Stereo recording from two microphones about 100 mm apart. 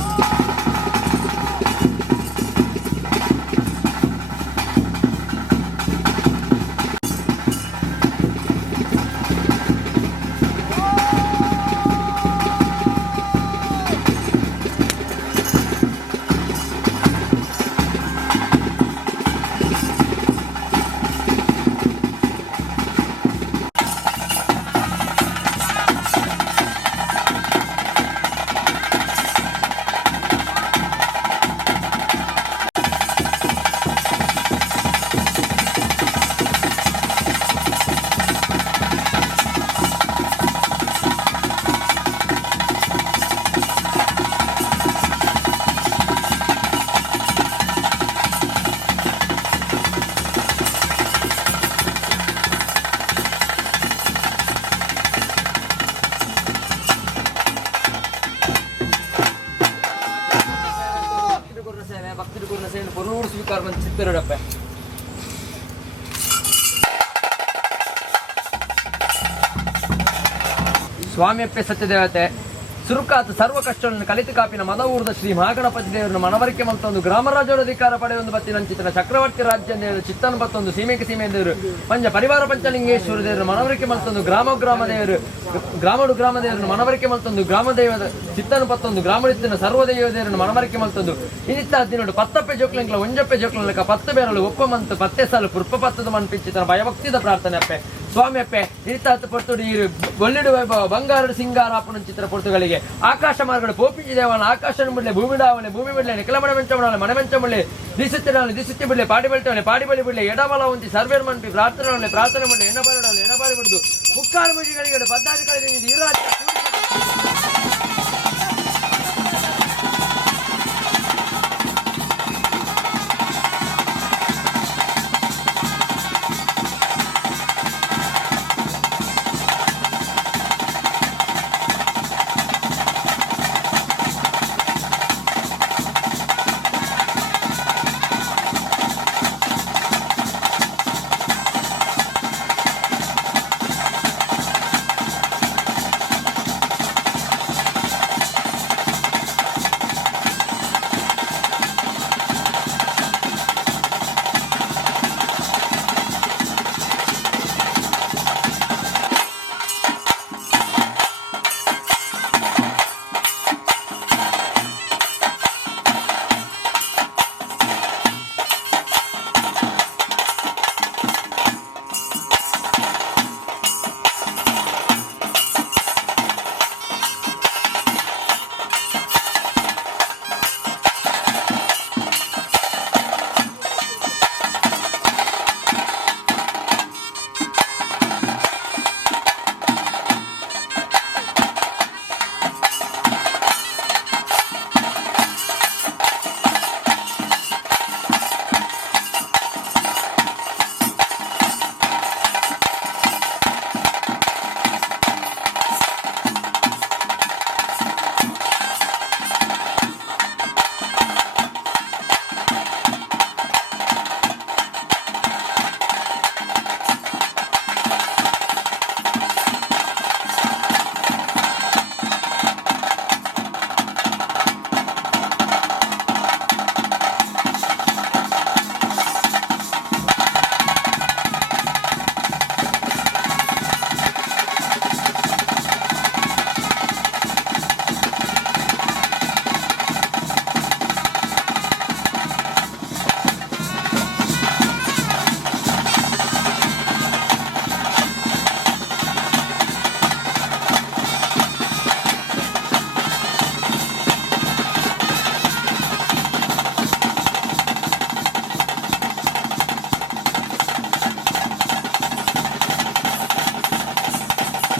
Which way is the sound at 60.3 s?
35° right (ahead or behind).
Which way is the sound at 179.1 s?
25° right (ahead or behind).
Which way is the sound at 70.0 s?
45° right (ahead or behind).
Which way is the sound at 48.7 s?
45° right (ahead or behind).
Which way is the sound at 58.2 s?
30° right (ahead or behind).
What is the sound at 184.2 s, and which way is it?
Music, 20° right (ahead or behind).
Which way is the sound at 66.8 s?
50° right (ahead or behind).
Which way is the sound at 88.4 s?
15° left (ahead or behind).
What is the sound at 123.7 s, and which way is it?
Music, 30° right (ahead or behind).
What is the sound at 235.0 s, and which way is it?
Music, 25° right (ahead or behind).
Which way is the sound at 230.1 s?
25° right (ahead or behind).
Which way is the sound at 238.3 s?
20° right (ahead or behind).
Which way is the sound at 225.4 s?
25° right (ahead or behind).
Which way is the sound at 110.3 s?
15° left (ahead or behind).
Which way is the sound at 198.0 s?
20° right (ahead or behind).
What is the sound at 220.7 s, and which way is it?
Music, 20° right (ahead or behind).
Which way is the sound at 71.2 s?
10° left (ahead or behind).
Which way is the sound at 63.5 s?
5° left (ahead or behind).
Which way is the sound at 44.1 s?
25° right (ahead or behind).